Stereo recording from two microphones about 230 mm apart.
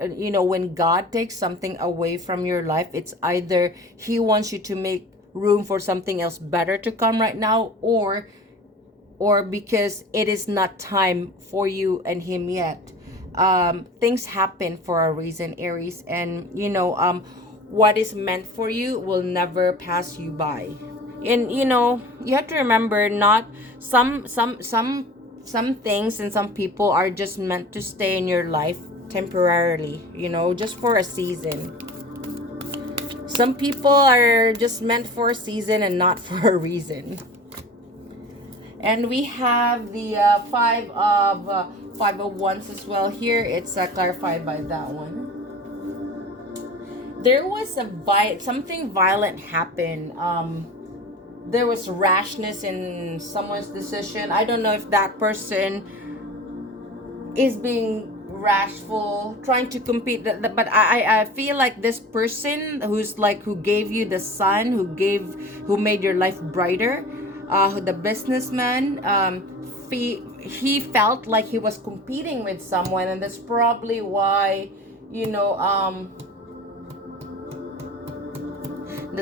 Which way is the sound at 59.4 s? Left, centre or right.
Centre.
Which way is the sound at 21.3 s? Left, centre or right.
Centre.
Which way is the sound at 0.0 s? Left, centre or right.
Centre.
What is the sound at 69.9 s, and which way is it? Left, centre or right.
A woman's voice, centre.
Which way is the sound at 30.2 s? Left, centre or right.
Centre.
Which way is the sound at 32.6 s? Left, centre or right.
Right.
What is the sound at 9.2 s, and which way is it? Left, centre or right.
A woman's voice, centre.